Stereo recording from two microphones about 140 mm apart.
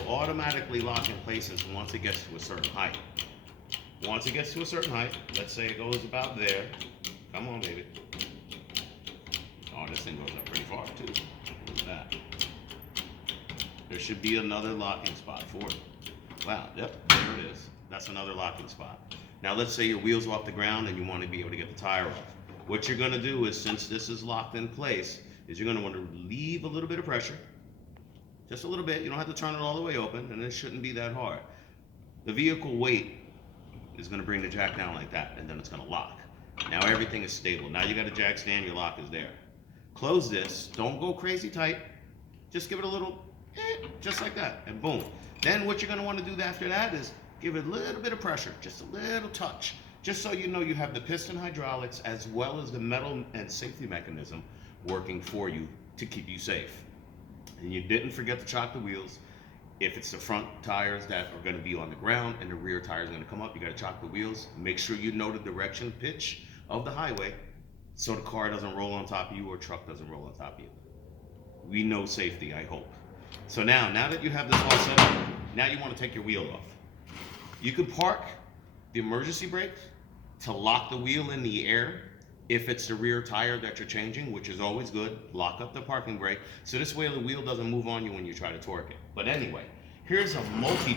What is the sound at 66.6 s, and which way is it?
Speech, 30° left (ahead or behind).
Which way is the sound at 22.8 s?
25° left (ahead or behind).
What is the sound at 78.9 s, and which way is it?
Speech, 25° left (ahead or behind).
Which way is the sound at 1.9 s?
25° left (ahead or behind).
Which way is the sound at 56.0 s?
25° left (ahead or behind).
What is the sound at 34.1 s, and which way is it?
Speech, 25° left (ahead or behind).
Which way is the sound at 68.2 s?
25° left (ahead or behind).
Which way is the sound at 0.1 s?
25° left (ahead or behind).